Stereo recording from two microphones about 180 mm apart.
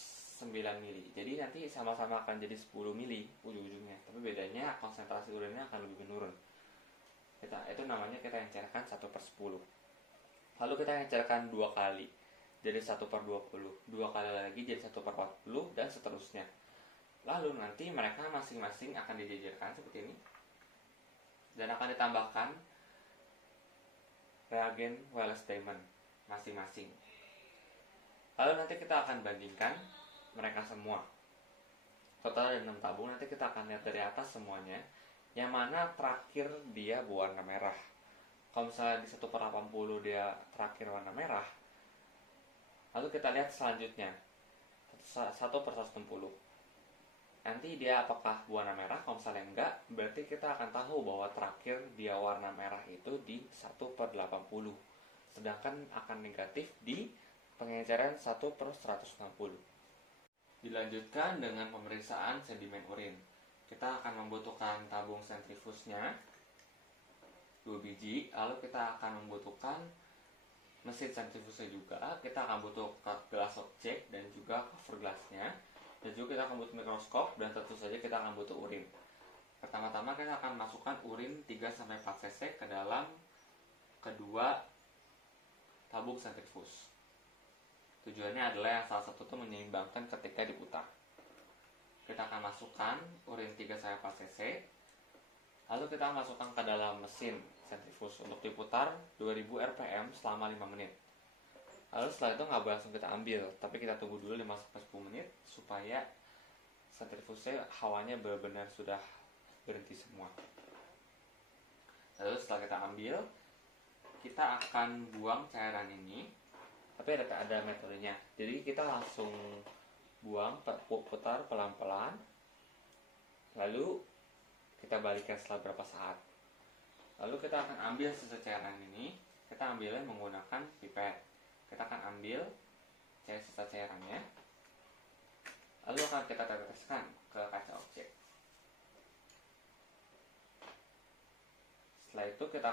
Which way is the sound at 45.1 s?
45° left (ahead or behind).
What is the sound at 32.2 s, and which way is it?
Speech, 45° left (ahead or behind).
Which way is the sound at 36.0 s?
45° left (ahead or behind).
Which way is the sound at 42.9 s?
45° left (ahead or behind).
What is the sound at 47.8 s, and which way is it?
Speech, 45° left (ahead or behind).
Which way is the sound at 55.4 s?
45° left (ahead or behind).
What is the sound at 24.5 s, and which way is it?
Speech, 45° left (ahead or behind).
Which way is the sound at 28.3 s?
45° left (ahead or behind).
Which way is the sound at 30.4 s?
45° left (ahead or behind).